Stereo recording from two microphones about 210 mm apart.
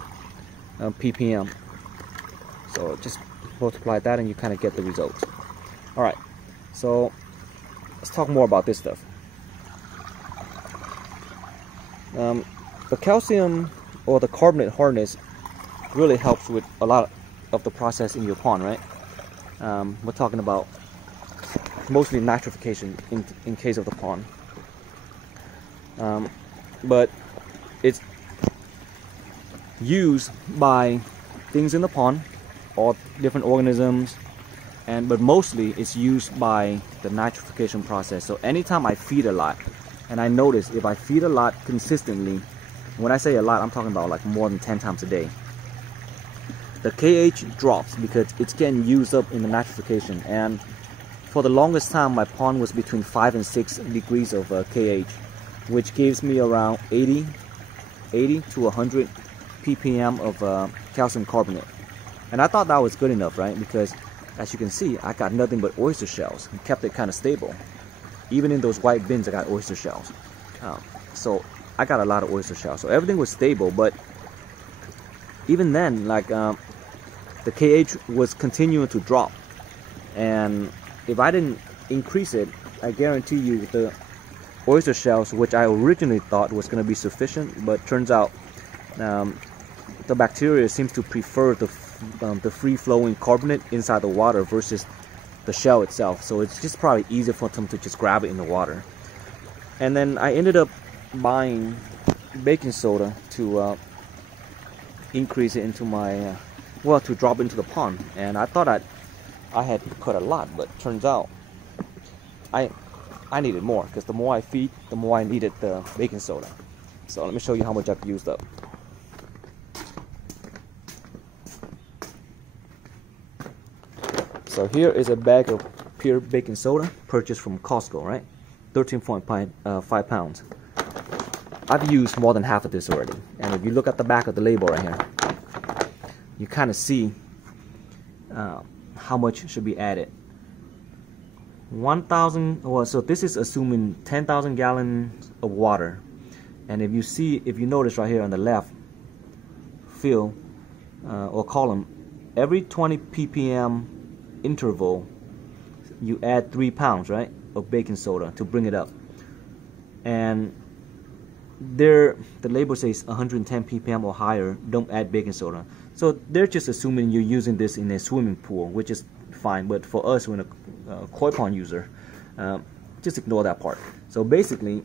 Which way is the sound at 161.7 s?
5° left (ahead or behind).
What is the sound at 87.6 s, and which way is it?
Speech, 5° right (ahead or behind).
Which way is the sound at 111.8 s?
5° right (ahead or behind).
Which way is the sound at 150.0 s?
Centre (ahead or behind).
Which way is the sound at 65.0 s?
Centre (ahead or behind).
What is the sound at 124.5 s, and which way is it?
Speech, 15° left (ahead or behind).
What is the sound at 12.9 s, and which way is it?
Speech, 5° right (ahead or behind).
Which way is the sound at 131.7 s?
10° left (ahead or behind).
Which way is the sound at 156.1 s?
5° left (ahead or behind).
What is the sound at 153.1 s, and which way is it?
Speech, 5° left (ahead or behind).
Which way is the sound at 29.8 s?
5° right (ahead or behind).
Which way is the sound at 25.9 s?
10° left (ahead or behind).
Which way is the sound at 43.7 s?
10° left (ahead or behind).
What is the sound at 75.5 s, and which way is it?
Speech, 5° left (ahead or behind).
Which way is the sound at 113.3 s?
15° right (ahead or behind).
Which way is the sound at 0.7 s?
5° left (ahead or behind).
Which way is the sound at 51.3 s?
5° left (ahead or behind).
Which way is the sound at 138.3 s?
5° left (ahead or behind).